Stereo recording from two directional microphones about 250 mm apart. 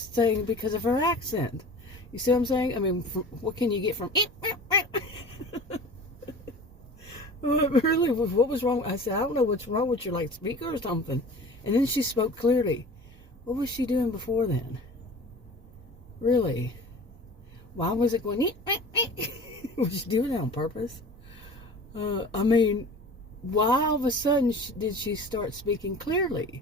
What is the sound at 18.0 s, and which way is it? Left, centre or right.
Speech, centre.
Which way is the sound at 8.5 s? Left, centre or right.
Centre.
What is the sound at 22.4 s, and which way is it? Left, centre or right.
Speech, centre.